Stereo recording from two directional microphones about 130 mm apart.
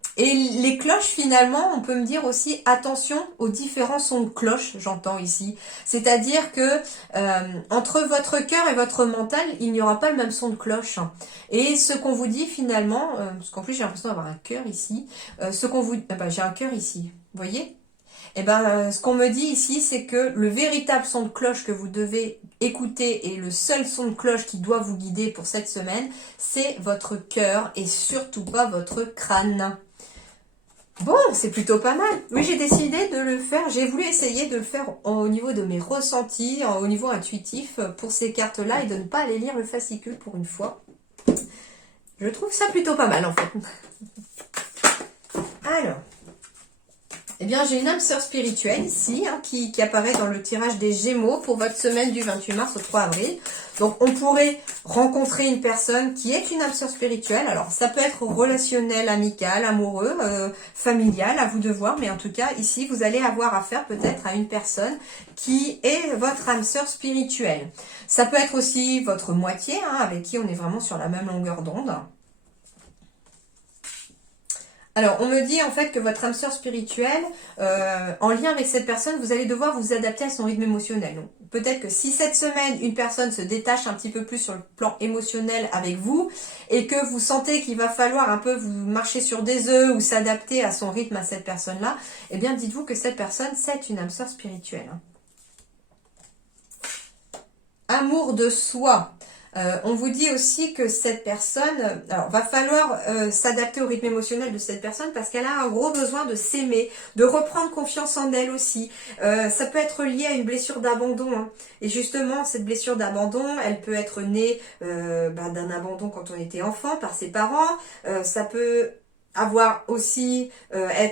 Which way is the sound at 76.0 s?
40° left (ahead or behind).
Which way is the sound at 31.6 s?
20° left (ahead or behind).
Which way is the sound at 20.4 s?
25° left (ahead or behind).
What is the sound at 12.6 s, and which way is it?
Speech, 35° left (ahead or behind).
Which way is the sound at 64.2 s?
25° left (ahead or behind).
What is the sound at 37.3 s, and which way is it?
Speech, 40° left (ahead or behind).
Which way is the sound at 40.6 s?
25° left (ahead or behind).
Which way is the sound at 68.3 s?
20° left (ahead or behind).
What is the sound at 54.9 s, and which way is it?
Speech, 25° left (ahead or behind).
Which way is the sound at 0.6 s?
30° left (ahead or behind).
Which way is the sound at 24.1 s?
20° left (ahead or behind).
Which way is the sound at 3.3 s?
30° left (ahead or behind).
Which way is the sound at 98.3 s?
35° left (ahead or behind).